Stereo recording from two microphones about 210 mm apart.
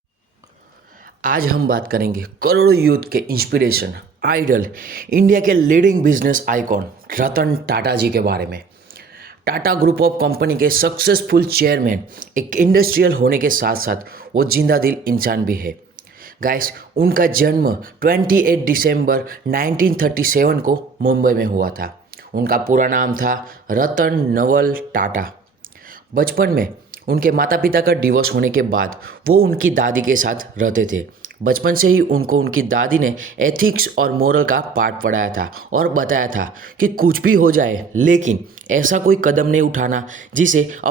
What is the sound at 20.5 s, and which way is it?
Speech, 40° right (ahead or behind).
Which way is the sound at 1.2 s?
40° right (ahead or behind).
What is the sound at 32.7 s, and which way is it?
Speech, 40° right (ahead or behind).